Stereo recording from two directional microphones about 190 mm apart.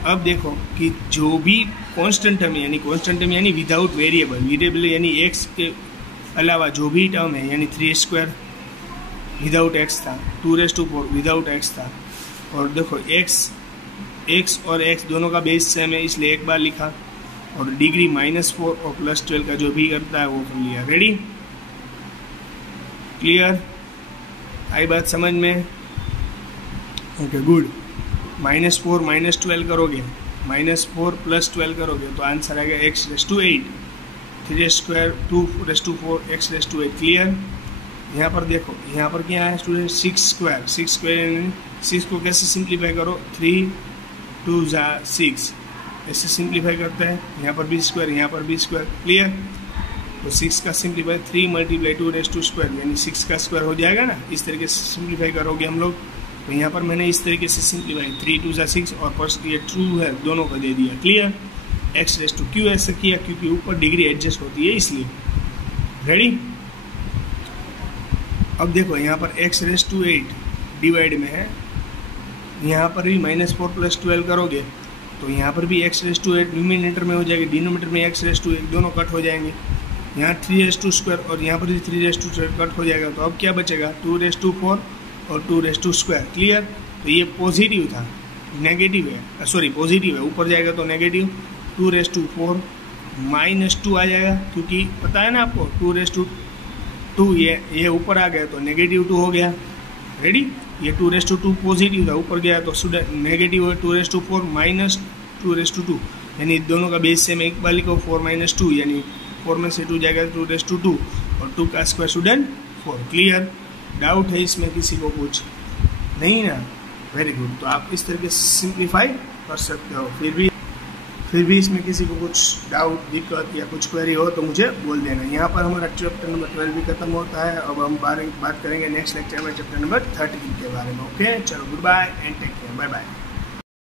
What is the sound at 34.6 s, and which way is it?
Speech, 35° left (ahead or behind).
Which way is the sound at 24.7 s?
35° left (ahead or behind).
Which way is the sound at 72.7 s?
35° left (ahead or behind).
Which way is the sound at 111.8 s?
35° left (ahead or behind).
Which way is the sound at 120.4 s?
25° left (ahead or behind).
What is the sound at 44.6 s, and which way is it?
Speech, 35° left (ahead or behind).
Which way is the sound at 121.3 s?
15° left (ahead or behind).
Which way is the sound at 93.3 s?
35° left (ahead or behind).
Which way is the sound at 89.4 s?
35° left (ahead or behind).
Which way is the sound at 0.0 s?
35° left (ahead or behind).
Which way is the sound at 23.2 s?
35° left (ahead or behind).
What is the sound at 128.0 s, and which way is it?
A man's voice, 20° left (ahead or behind).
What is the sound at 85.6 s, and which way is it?
A man's voice, 35° left (ahead or behind).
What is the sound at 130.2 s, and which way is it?
A man's voice, 15° left (ahead or behind).